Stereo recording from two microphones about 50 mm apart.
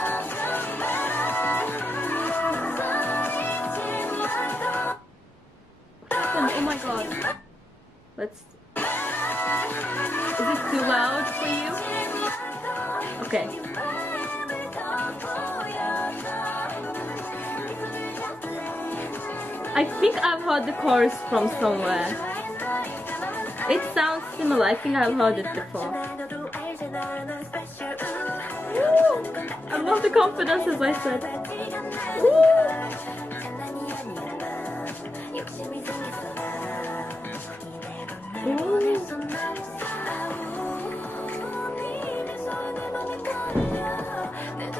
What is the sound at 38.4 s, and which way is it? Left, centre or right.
Music, left.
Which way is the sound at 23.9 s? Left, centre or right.
Centre.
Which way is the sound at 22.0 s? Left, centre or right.
Left.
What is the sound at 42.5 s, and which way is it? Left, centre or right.
Music, left.